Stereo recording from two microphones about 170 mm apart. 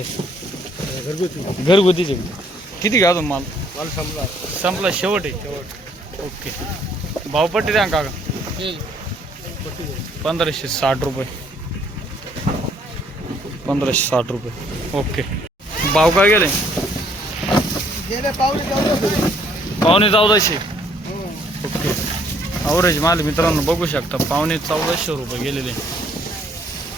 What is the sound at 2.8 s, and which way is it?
Speech, 20° left (ahead or behind).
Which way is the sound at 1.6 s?
30° left (ahead or behind).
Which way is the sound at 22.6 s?
20° left (ahead or behind).